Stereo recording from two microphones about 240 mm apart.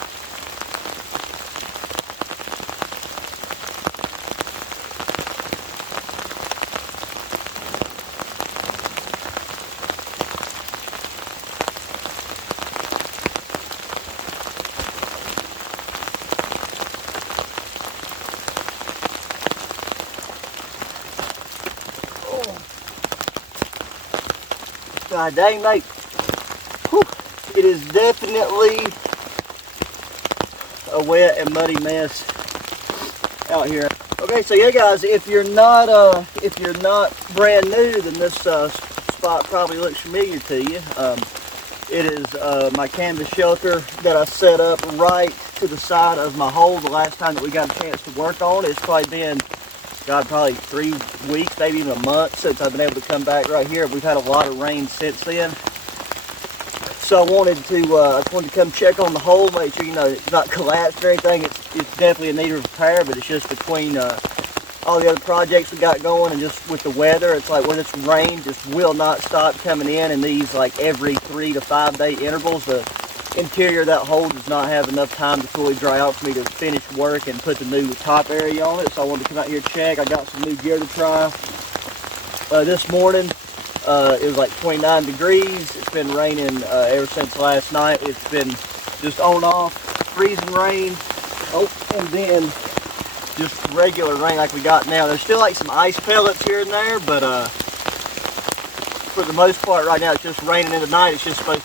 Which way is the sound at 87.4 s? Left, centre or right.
Centre.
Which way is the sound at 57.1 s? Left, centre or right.
Centre.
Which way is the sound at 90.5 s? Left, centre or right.
Left.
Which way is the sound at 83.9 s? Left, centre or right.
Centre.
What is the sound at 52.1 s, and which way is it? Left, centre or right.
Speech, centre.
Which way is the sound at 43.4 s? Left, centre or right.
Centre.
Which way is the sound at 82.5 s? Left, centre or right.
Centre.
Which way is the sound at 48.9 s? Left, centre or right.
Centre.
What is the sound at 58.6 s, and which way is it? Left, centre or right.
Speech, centre.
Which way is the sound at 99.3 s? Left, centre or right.
Centre.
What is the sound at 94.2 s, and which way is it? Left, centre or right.
Speech, centre.